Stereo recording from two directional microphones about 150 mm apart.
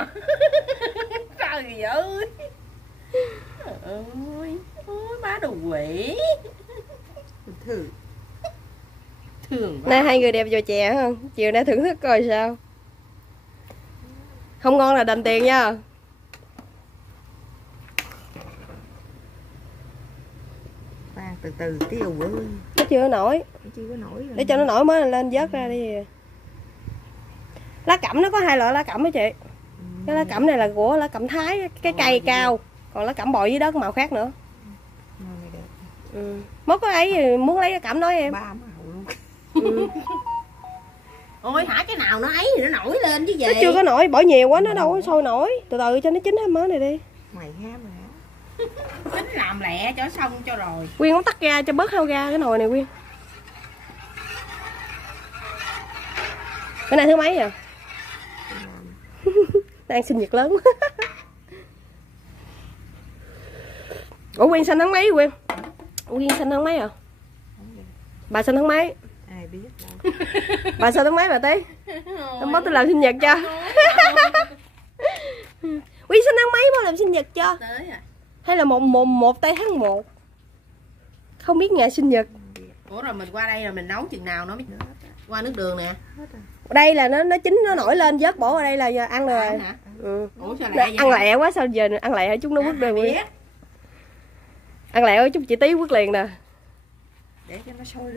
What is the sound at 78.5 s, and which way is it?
Speech, 40° right (ahead or behind).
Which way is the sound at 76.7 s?
35° right (ahead or behind).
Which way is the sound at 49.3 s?
60° right (ahead or behind).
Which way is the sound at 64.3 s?
15° right (ahead or behind).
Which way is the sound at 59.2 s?
10° right (ahead or behind).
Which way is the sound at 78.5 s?
35° right (ahead or behind).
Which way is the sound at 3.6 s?
10° right (ahead or behind).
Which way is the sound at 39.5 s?
30° right (ahead or behind).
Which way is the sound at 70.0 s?
50° right (ahead or behind).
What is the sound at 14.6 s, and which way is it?
A woman's voice, centre (ahead or behind).